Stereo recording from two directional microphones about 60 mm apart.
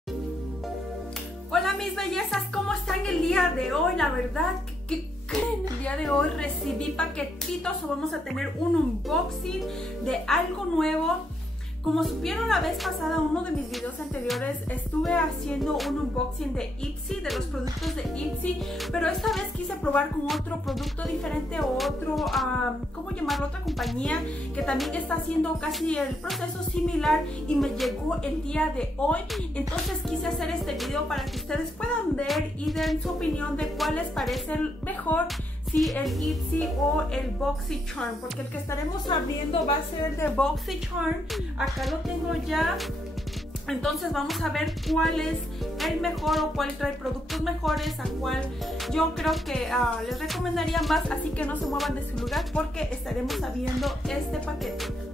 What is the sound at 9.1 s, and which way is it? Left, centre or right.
A woman's voice, centre.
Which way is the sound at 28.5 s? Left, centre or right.
Centre.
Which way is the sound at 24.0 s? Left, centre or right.
Centre.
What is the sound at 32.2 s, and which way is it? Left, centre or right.
Speech, centre.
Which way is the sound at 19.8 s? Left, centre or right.
Left.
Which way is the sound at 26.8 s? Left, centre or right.
Centre.